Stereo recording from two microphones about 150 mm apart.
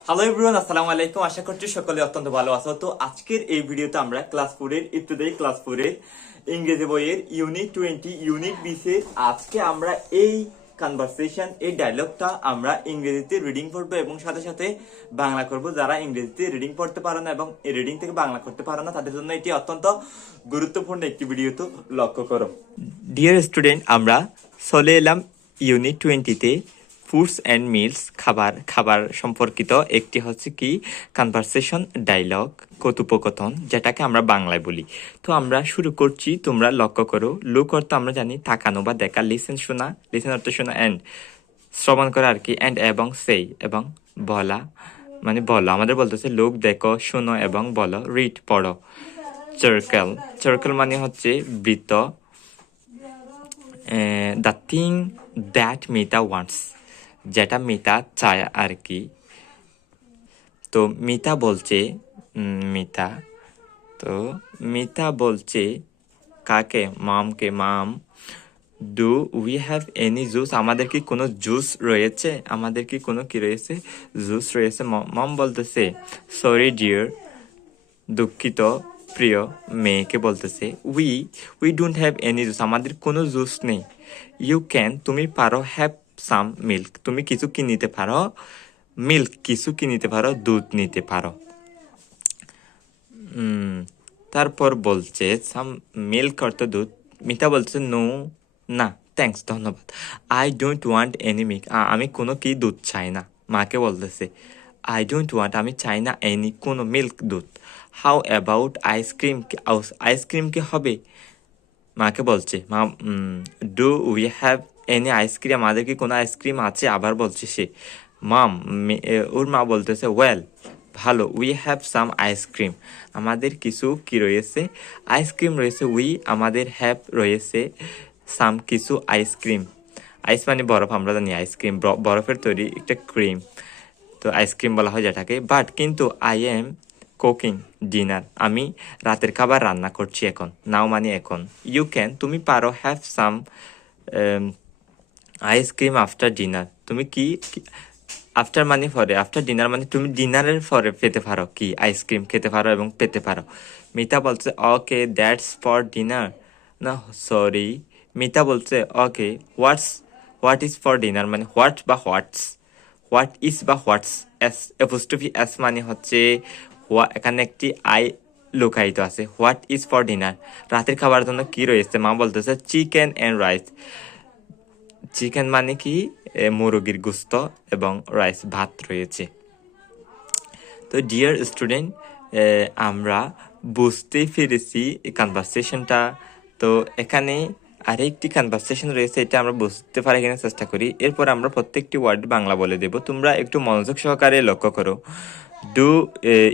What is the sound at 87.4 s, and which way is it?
Speech, 5° left (ahead or behind).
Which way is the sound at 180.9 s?
10° left (ahead or behind).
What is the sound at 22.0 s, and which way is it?
Speech, centre (ahead or behind).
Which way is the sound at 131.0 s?
10° left (ahead or behind).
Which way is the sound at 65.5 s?
10° left (ahead or behind).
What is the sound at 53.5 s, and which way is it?
Speech, 10° left (ahead or behind).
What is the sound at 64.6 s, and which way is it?
Speech, 10° left (ahead or behind).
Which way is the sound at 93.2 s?
10° left (ahead or behind).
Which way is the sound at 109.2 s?
10° left (ahead or behind).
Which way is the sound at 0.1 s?
Centre (ahead or behind).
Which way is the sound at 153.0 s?
15° left (ahead or behind).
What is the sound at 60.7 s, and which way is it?
Speech, 15° left (ahead or behind).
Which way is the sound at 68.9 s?
5° left (ahead or behind).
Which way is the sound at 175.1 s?
10° left (ahead or behind).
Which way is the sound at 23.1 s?
15° left (ahead or behind).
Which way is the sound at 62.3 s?
Centre (ahead or behind).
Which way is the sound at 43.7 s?
10° left (ahead or behind).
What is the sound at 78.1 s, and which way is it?
Speech, 10° left (ahead or behind).